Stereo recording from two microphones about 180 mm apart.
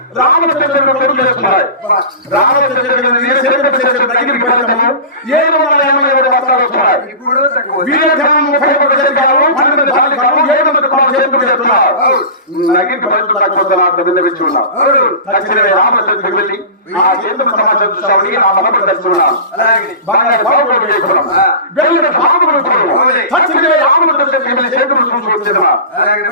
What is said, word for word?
రామచంద్రుడు కొడుకు చేసుకున్నాడు. రామచంద్రుడు దగ్గరికి వెళ్తాము ఏడు వందల ఎనభై ఏడు వస్త్రాలు వస్తున్నాయి. వీరగ్రామం ముప్పై ఒకటి జరిగాము పన్నెండు బాలికలు ఏడు మంది కుమారులు చేసుకుని చేస్తున్నారు. నగిరికి బయటకు ఉన్నారు. తక్షణమే రామచంద్రుడికి వెళ్ళి ఆ కేంద్ర సమాచారం చూసామని ఆ బలపడి తెస్తున్నాం. బాగా బాగుపడి చేసుకున్నాం. వెళ్ళిన రాముడు తక్షణమే రామచంద్రుడికి వెళ్ళి చేతులు చూసి వచ్చిన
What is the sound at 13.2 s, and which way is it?
A man's voice, 50° left (ahead or behind).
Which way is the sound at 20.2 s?
55° left (ahead or behind).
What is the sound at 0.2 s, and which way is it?
A man's voice, 55° left (ahead or behind).